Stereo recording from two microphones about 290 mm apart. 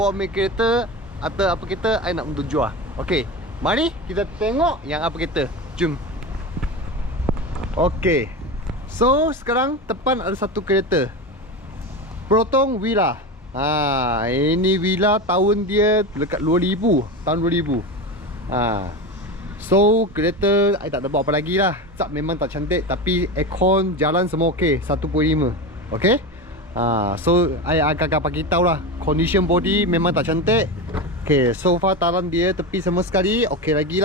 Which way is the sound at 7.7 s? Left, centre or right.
Centre.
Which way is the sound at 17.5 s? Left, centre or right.
Centre.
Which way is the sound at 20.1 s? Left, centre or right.
Centre.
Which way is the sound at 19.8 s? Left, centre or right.
Right.